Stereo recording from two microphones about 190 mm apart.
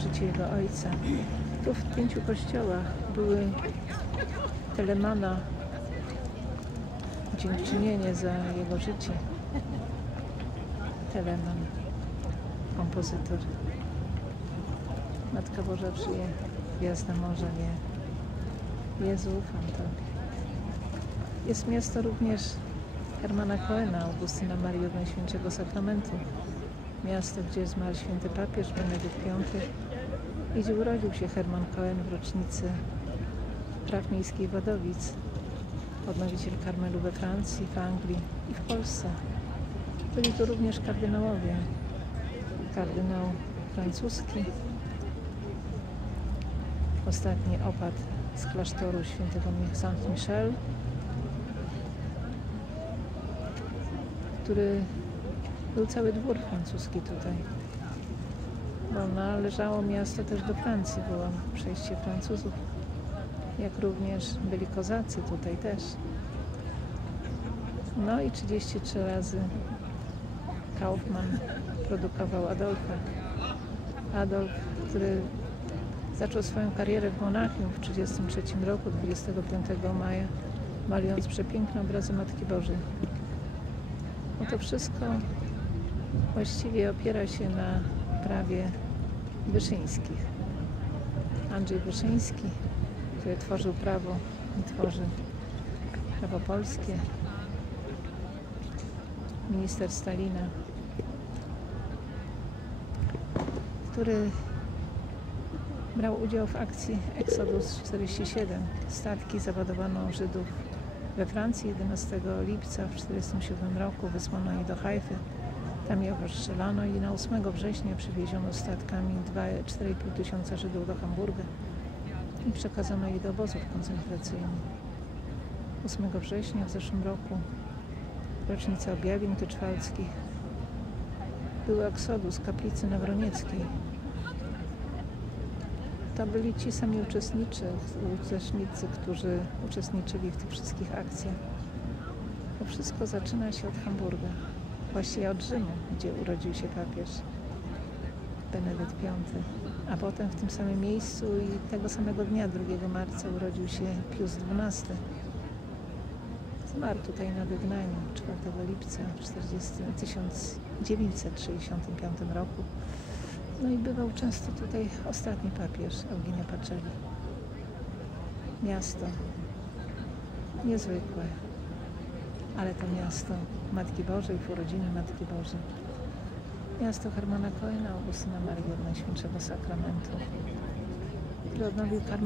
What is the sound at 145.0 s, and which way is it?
Speech, centre (ahead or behind).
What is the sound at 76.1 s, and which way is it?
Speech, centre (ahead or behind).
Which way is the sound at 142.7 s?
Centre (ahead or behind).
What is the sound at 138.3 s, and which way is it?
Speech, centre (ahead or behind).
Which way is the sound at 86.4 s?
Centre (ahead or behind).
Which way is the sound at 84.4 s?
5° right (ahead or behind).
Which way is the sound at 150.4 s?
Centre (ahead or behind).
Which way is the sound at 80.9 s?
Centre (ahead or behind).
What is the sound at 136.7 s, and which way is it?
Speech, centre (ahead or behind).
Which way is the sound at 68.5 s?
Centre (ahead or behind).